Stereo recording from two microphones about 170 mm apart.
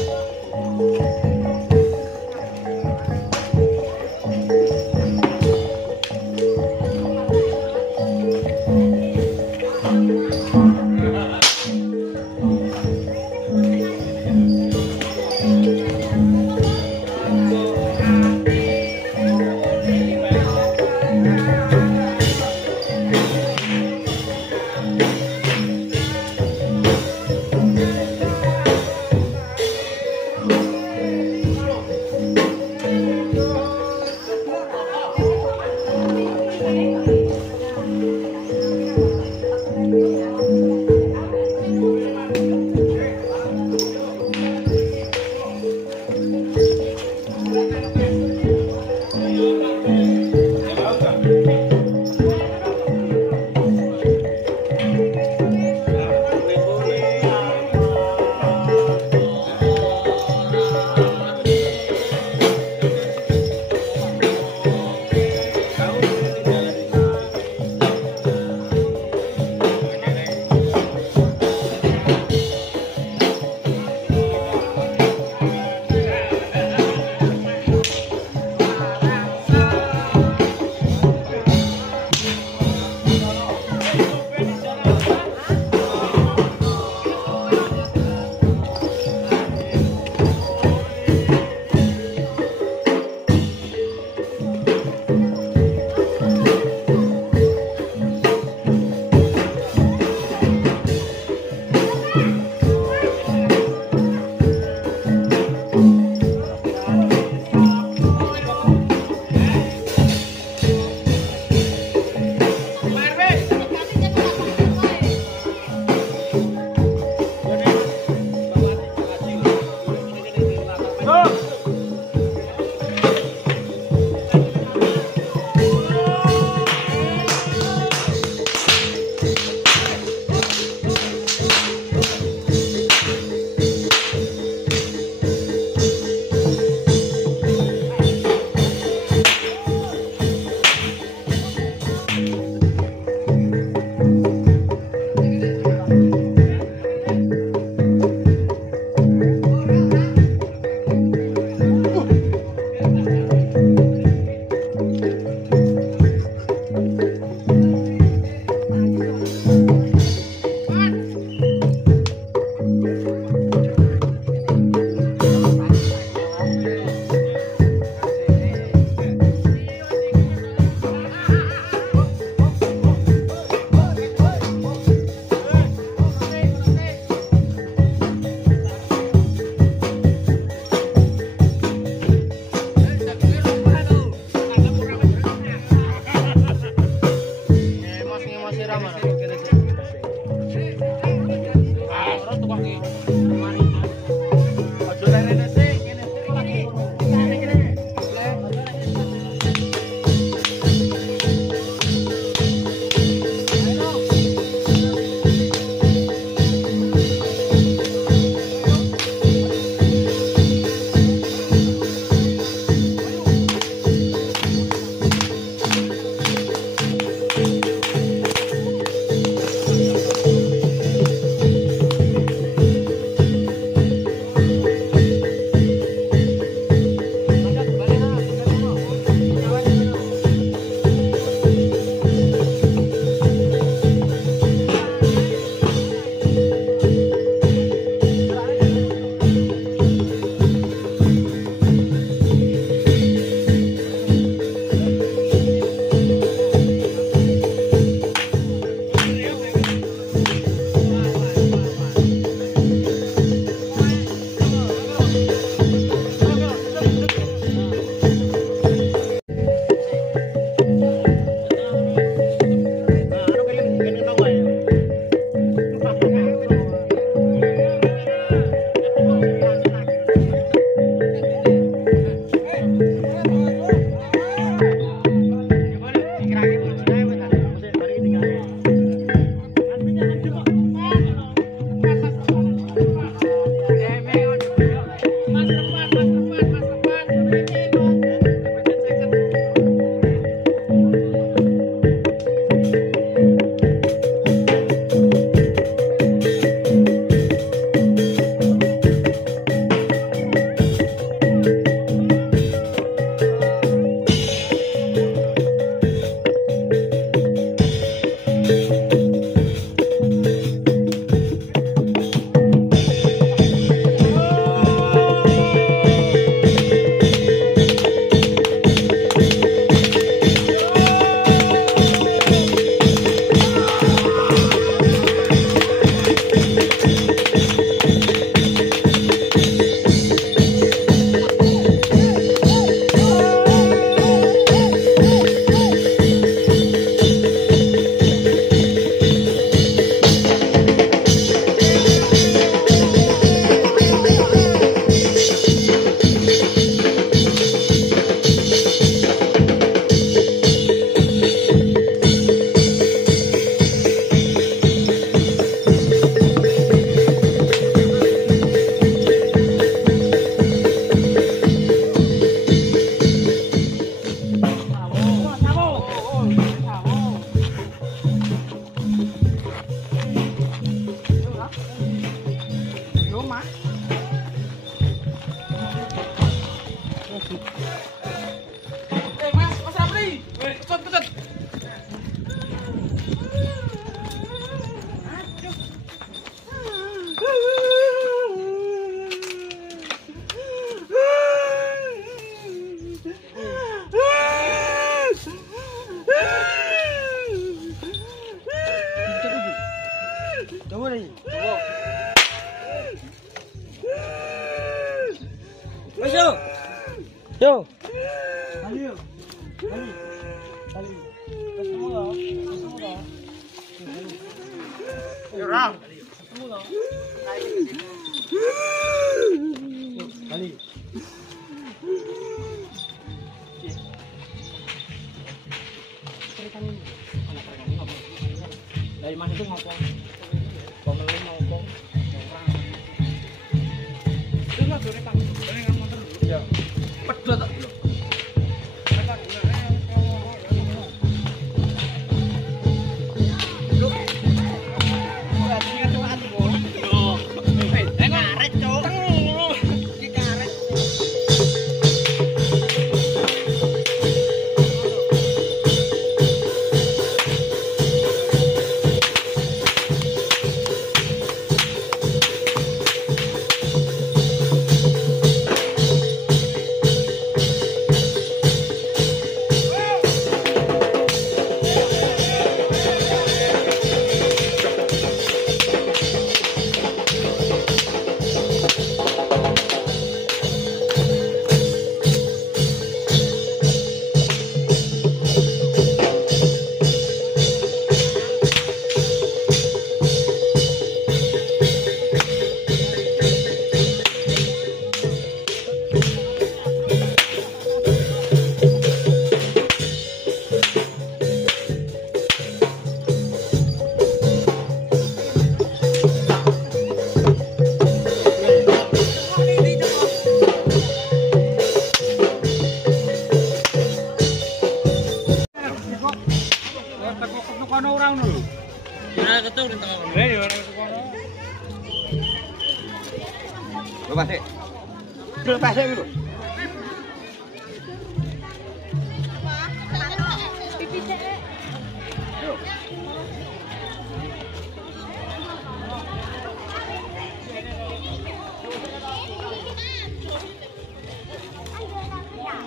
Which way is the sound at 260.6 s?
35° left (ahead or behind).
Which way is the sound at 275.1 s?
80° left.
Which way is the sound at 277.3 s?
55° left (ahead or behind).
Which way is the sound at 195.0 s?
50° left (ahead or behind).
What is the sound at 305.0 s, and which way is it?
Music, 60° left (ahead or behind).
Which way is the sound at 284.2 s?
50° left (ahead or behind).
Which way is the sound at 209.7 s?
25° left (ahead or behind).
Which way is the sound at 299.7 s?
45° left (ahead or behind).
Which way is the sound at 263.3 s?
50° left (ahead or behind).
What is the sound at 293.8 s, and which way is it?
Music, 35° left (ahead or behind).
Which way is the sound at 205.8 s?
20° left (ahead or behind).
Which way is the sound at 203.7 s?
20° left (ahead or behind).